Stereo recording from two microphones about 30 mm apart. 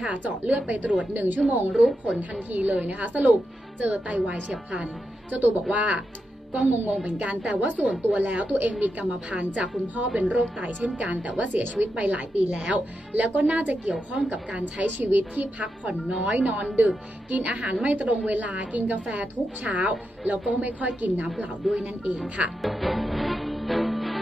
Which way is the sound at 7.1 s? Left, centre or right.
Right.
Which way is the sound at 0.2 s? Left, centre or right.
Right.